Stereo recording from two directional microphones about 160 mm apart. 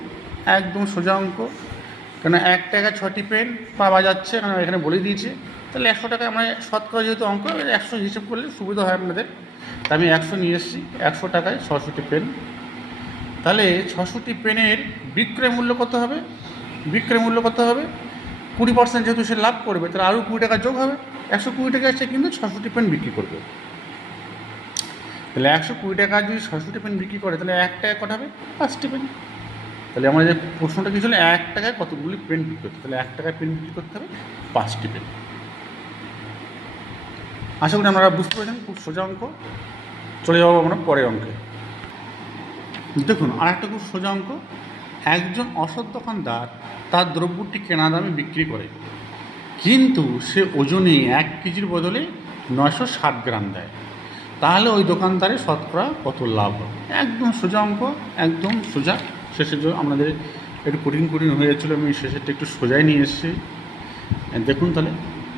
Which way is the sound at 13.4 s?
25° left (ahead or behind).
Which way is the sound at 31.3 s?
20° left (ahead or behind).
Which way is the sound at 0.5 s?
25° left (ahead or behind).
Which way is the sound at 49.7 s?
25° left (ahead or behind).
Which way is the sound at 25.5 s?
25° left (ahead or behind).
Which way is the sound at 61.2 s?
30° left (ahead or behind).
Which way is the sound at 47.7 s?
25° left (ahead or behind).